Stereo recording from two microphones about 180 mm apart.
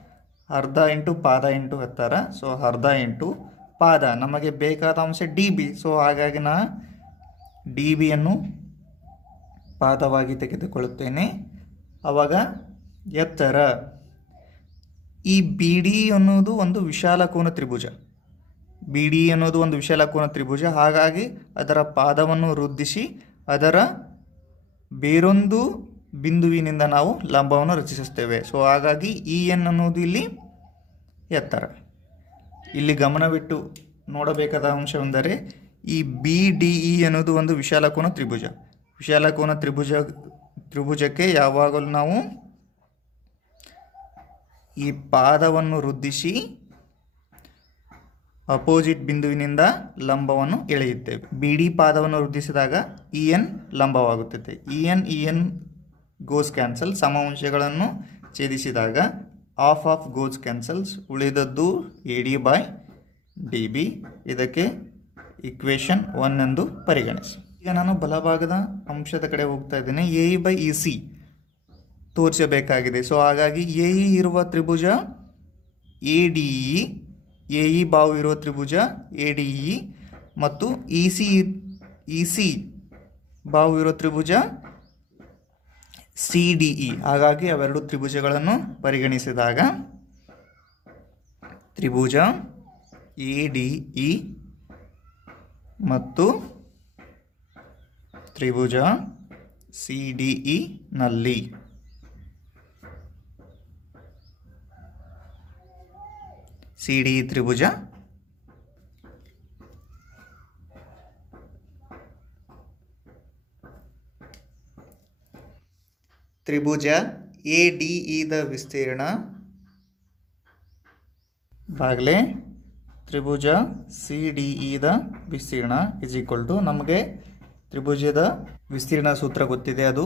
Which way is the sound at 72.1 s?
45° left (ahead or behind).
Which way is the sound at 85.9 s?
45° left (ahead or behind).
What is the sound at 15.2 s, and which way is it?
A man's voice, 45° left (ahead or behind).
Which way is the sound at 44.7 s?
50° left (ahead or behind).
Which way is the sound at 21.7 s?
45° left (ahead or behind).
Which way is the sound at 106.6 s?
55° left (ahead or behind).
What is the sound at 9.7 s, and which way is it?
Speech, 40° left (ahead or behind).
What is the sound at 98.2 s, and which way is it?
Speech, 45° left (ahead or behind).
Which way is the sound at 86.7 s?
45° left (ahead or behind).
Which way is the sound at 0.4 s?
40° left (ahead or behind).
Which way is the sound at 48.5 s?
50° left (ahead or behind).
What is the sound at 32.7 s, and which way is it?
A man's voice, 45° left (ahead or behind).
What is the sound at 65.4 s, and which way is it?
Speech, 40° left (ahead or behind).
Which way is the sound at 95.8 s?
50° left (ahead or behind).